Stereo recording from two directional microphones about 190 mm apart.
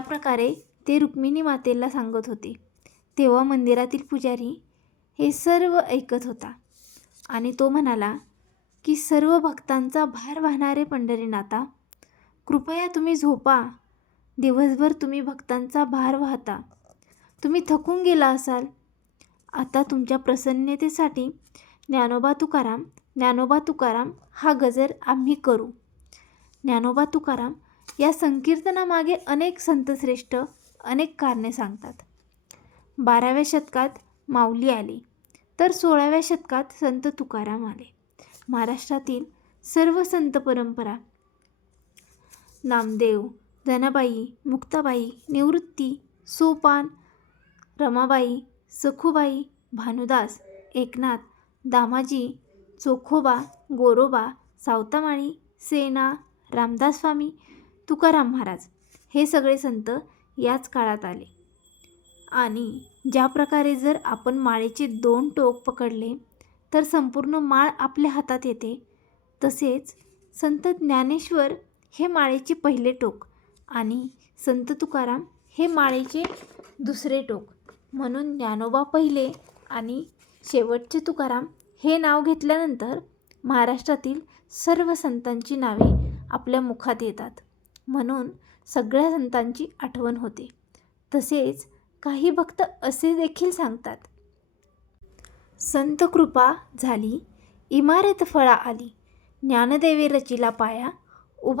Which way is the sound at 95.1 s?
30° left (ahead or behind).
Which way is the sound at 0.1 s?
40° left (ahead or behind).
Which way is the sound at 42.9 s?
45° left (ahead or behind).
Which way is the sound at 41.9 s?
40° left (ahead or behind).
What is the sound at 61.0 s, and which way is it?
A woman's voice, 50° left (ahead or behind).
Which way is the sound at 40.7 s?
45° left (ahead or behind).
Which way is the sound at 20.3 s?
50° left (ahead or behind).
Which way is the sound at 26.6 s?
45° left (ahead or behind).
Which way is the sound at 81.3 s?
25° left (ahead or behind).